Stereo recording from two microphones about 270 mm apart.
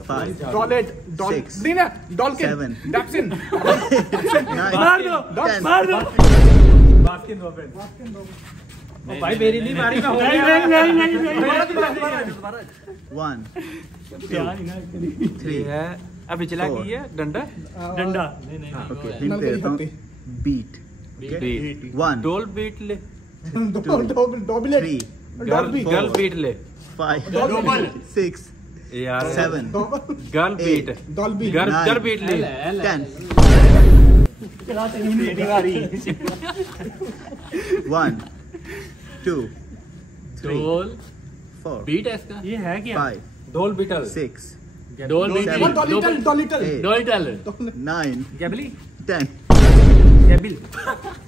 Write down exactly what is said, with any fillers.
five, Dollet, Dollet, Dolkin, seven, Dapsin, nine, ten. Baskin Robbins. ओ भाई मेरी नहीं बारी में हो गया। नहीं नहीं नहीं नहीं। One, two, three है। अभी चला की है डंडा, डंडा। नहीं नहीं। ओके हिंट देता हूँ। Beat. Okay. One. Doll beat ले. Two. Three. Girl girl beat ले. Five. Six. Seven. Girl beat. Doll beat. Girl girl beat ले. Ten. One. Two. Three. Four. Beat है इसका? ये है क्या? Five. Doll beetle. Six. Doll beetle. Dolittle. Dolittle. Dolittle. Nine. Gabby. Ten. Gabby.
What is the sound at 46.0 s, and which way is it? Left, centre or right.
Speech, centre.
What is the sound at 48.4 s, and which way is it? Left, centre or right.
A man's voice, centre.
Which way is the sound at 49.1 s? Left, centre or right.
Centre.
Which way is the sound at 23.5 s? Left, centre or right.
Centre.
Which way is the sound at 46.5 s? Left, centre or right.
Centre.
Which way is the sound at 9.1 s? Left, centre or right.
Centre.